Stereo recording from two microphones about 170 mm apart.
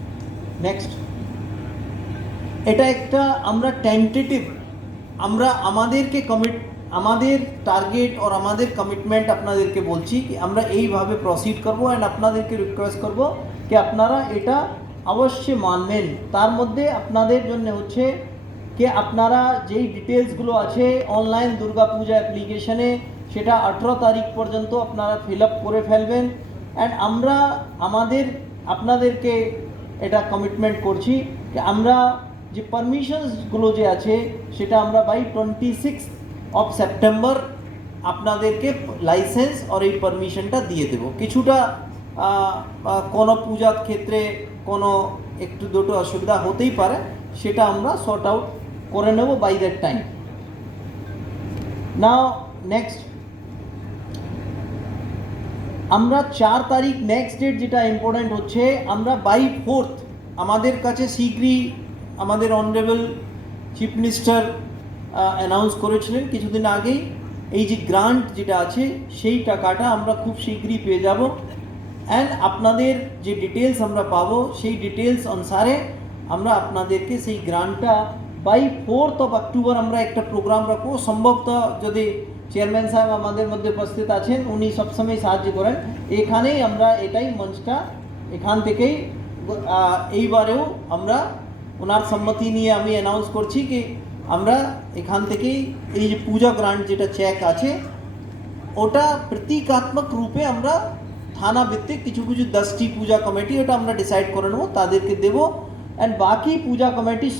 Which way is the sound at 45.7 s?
25° left (ahead or behind).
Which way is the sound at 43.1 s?
25° left (ahead or behind).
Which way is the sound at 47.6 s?
25° left (ahead or behind).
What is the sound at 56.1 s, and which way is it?
Speech, 25° left (ahead or behind).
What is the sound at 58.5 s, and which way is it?
Speech, 25° left (ahead or behind).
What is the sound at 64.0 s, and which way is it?
Speech, 25° left (ahead or behind).